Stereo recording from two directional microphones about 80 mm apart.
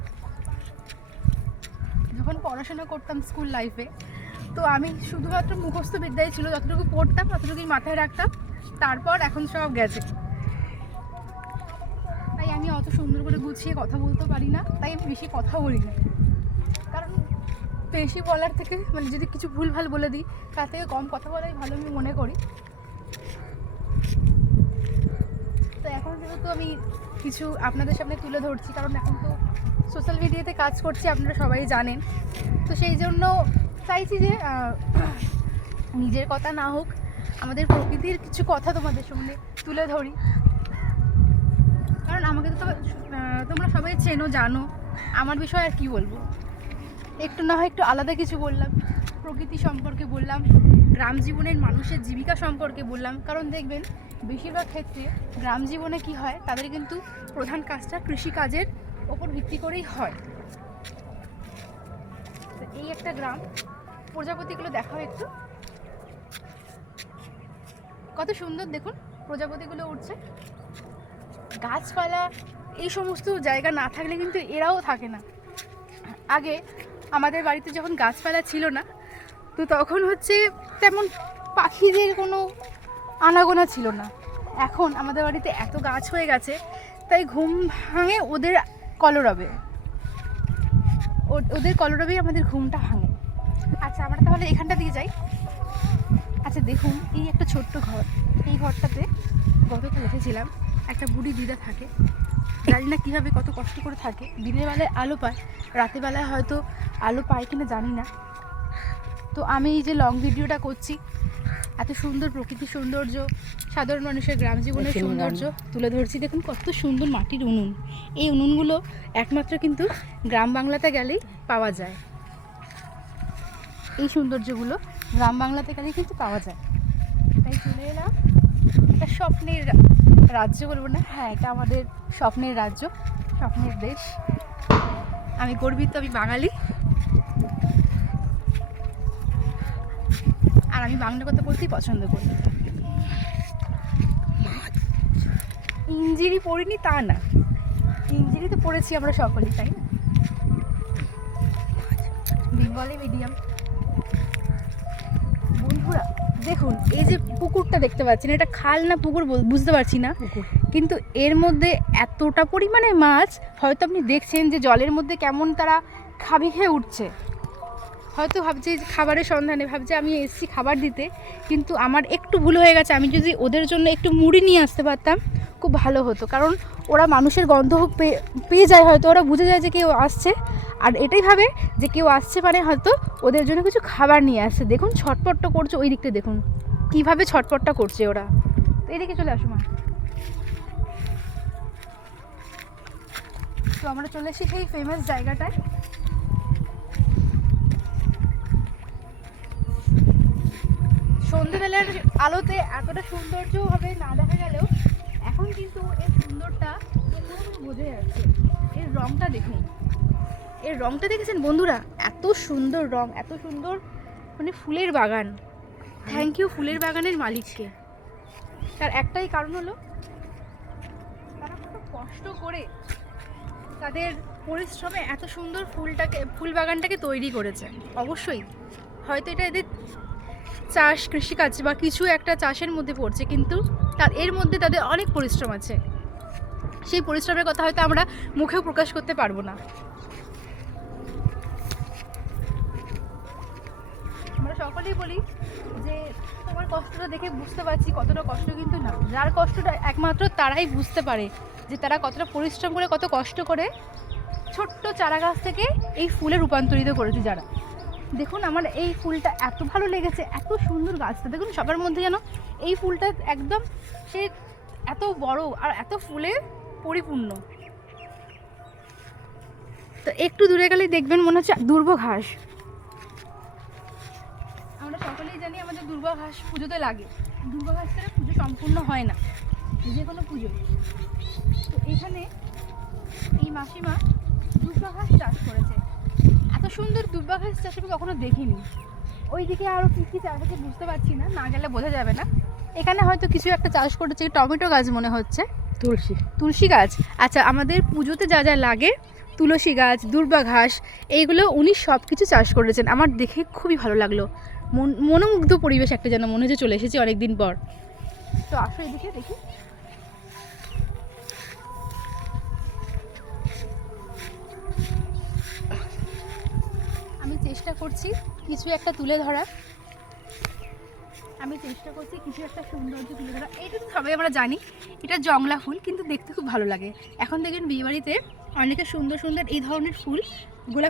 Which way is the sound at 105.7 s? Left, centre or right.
Centre.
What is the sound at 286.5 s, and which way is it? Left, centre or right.
Speech, centre.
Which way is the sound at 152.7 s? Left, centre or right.
Left.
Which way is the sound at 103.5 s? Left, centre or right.
Centre.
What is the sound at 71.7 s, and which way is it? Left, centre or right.
A woman's voice, centre.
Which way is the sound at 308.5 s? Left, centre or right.
Left.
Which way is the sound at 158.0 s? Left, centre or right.
Left.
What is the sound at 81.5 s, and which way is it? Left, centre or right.
A woman's voice, left.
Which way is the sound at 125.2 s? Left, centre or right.
Left.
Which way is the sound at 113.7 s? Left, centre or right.
Centre.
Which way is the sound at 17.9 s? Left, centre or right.
Left.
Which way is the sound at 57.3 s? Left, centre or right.
Centre.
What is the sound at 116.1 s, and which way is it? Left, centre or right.
Speech, left.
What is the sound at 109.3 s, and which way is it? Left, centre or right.
Speech, centre.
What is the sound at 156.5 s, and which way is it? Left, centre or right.
Speech, left.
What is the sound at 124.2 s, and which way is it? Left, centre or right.
Speech, centre.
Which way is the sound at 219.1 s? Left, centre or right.
Centre.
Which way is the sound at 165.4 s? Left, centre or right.
Left.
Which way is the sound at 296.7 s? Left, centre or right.
Centre.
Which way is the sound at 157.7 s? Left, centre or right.
Left.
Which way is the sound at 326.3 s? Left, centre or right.
Left.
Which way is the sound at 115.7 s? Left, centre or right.
Centre.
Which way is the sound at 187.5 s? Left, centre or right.
Centre.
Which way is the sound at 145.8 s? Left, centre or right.
Left.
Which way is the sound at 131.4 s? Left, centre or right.
Left.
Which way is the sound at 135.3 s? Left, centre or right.
Centre.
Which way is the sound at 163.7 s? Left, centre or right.
Left.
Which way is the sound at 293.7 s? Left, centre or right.
Left.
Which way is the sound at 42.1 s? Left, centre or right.
Centre.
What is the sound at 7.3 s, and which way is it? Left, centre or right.
Speech, left.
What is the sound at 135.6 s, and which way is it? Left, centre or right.
Speech, centre.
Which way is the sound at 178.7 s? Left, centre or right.
Left.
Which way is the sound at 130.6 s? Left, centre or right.
Left.